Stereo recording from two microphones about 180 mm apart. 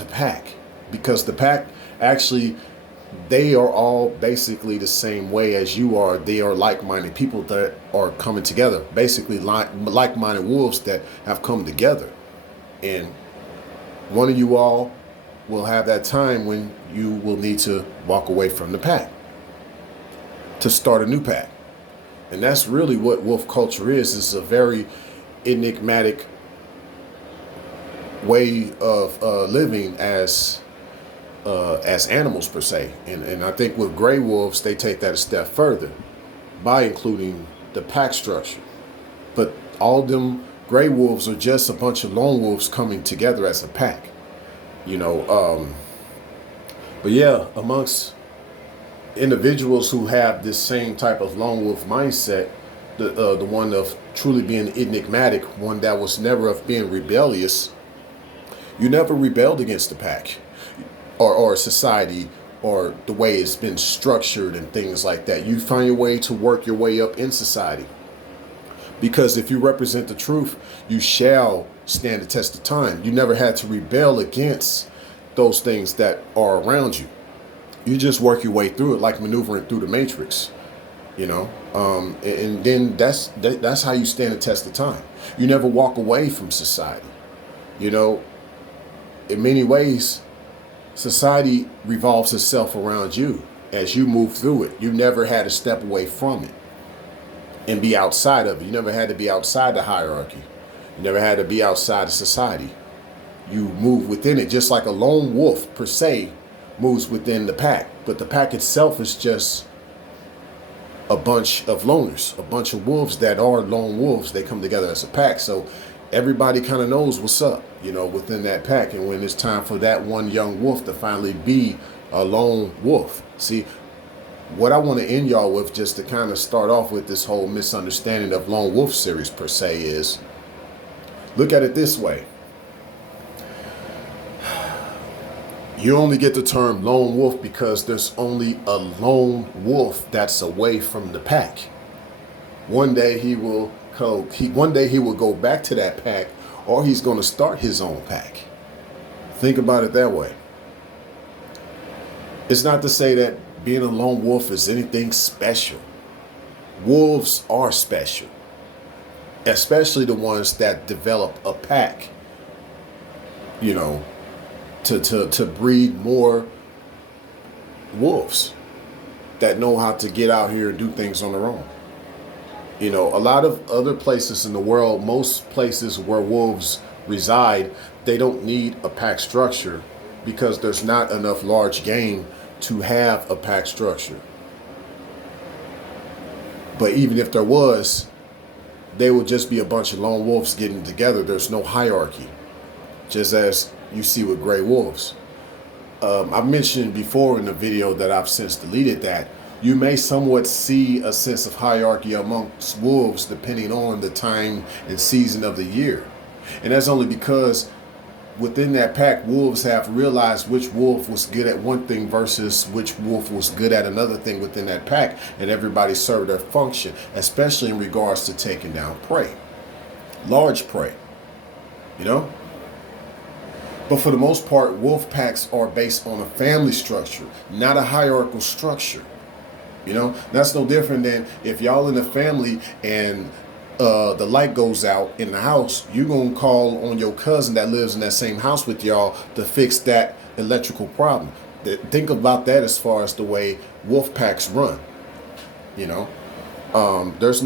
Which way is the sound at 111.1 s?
35° right (ahead or behind).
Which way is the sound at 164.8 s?
35° right (ahead or behind).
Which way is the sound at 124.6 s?
35° right (ahead or behind).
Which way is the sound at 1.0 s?
35° right (ahead or behind).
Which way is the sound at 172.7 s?
35° right (ahead or behind).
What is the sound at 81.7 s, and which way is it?
Speech, 40° right (ahead or behind).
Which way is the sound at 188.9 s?
35° right (ahead or behind).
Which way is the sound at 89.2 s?
35° right (ahead or behind).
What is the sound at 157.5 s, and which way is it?
Speech, 30° right (ahead or behind).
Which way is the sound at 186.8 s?
35° right (ahead or behind).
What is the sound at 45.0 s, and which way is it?
Speech, 35° right (ahead or behind).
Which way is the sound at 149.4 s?
35° right (ahead or behind).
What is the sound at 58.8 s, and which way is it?
Speech, 35° right (ahead or behind).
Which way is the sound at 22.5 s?
35° right (ahead or behind).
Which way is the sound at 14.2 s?
35° right (ahead or behind).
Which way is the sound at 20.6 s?
40° right (ahead or behind).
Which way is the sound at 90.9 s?
30° right (ahead or behind).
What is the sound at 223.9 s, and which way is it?
Speech, 40° right (ahead or behind).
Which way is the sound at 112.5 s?
35° right (ahead or behind).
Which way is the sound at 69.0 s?
35° right (ahead or behind).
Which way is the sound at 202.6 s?
35° right (ahead or behind).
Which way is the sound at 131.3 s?
35° right (ahead or behind).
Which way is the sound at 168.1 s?
35° right (ahead or behind).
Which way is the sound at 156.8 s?
30° right (ahead or behind).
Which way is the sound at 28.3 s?
35° right (ahead or behind).